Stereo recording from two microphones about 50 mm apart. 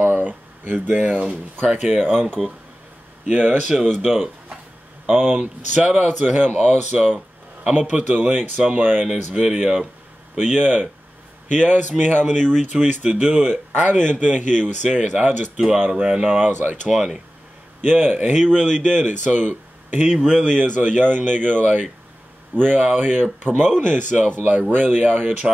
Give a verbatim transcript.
his damn crackhead uncle. Yeah, that shit was dope. Um, shout out to him also. I'm gonna put the link somewhere in this video. But yeah, he asked me how many retweets to do it. I didn't think he was serious. I just threw out a random number. I was like twenty. Yeah, and he really did it. So he really is a young nigga, like, real out here promoting himself, like really out here trying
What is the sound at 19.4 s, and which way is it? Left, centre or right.
Speech, right.